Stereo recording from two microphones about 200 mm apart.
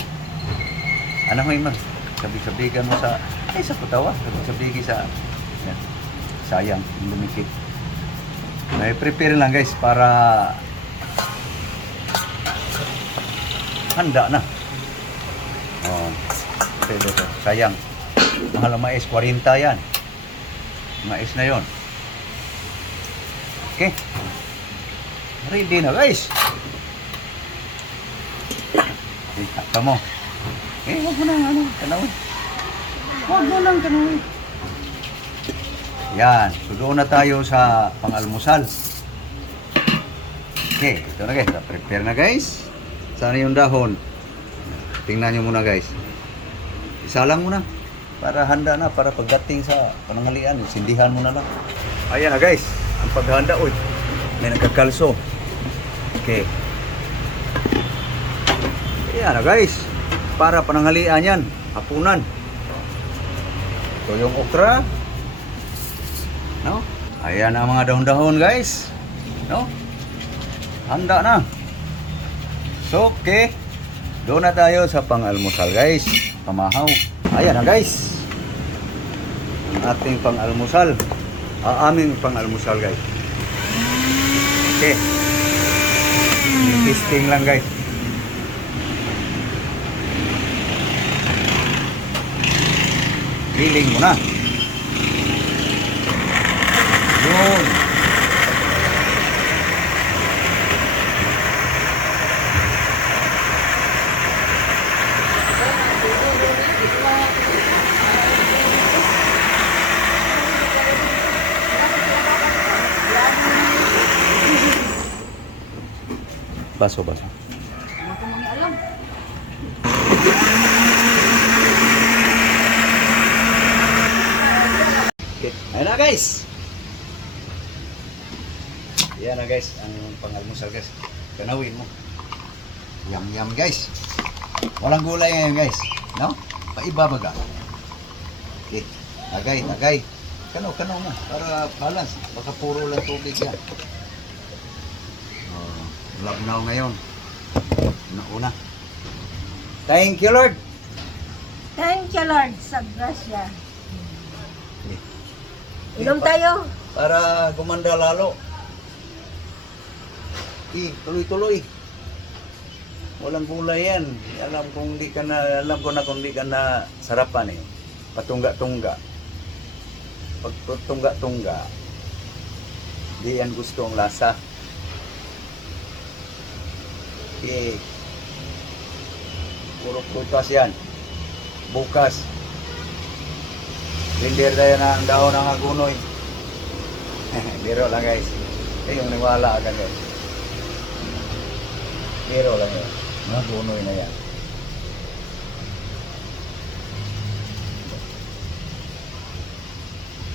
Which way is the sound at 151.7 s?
10° right (ahead or behind).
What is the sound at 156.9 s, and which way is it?
A man's voice, 25° left (ahead or behind).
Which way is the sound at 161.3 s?
20° left (ahead or behind).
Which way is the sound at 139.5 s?
20° left (ahead or behind).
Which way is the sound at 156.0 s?
15° right (ahead or behind).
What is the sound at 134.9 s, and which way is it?
Speech, 25° left (ahead or behind).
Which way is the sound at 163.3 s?
25° left (ahead or behind).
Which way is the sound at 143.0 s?
5° left (ahead or behind).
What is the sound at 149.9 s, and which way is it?
Speech, 20° left (ahead or behind).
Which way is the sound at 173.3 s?
20° left (ahead or behind).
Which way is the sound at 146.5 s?
20° left (ahead or behind).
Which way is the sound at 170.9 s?
20° left (ahead or behind).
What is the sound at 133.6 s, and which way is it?
Speech, 25° left (ahead or behind).